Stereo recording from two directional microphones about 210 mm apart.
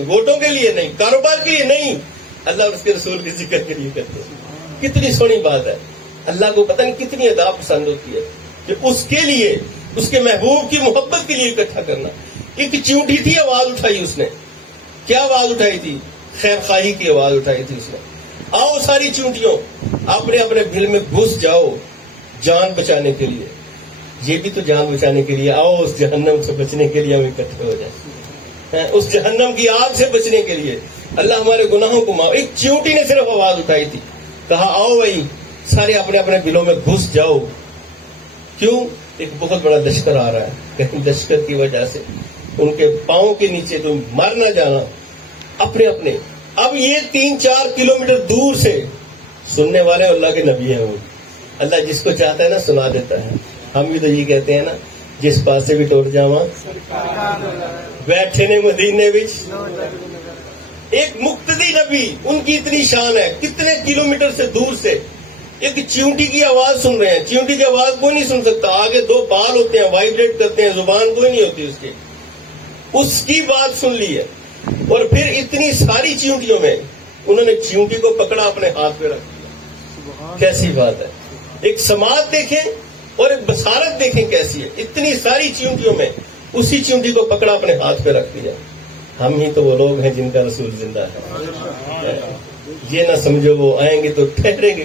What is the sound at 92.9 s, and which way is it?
A man's voice, 40° right (ahead or behind).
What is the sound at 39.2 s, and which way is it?
Speech, 35° right (ahead or behind).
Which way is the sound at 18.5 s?
35° right (ahead or behind).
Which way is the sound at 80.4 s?
40° right (ahead or behind).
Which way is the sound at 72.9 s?
35° right (ahead or behind).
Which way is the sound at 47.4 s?
35° right (ahead or behind).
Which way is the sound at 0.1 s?
35° right (ahead or behind).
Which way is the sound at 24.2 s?
35° right (ahead or behind).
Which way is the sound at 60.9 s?
35° right (ahead or behind).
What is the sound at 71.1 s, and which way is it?
A man's voice, 40° right (ahead or behind).